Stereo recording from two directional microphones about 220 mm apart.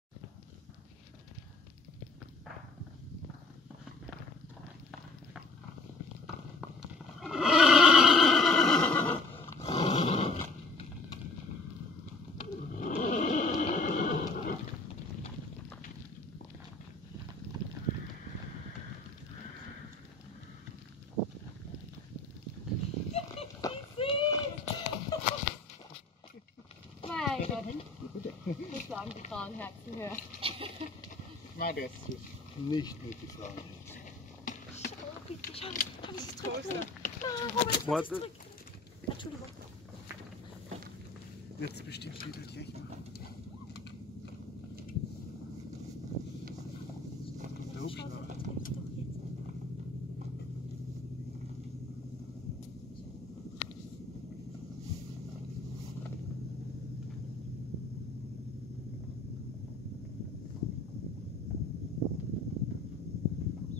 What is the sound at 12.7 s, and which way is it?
Neigh, 35° left (ahead or behind).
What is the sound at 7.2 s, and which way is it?
Neigh, centre (ahead or behind).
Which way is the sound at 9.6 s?
25° left (ahead or behind).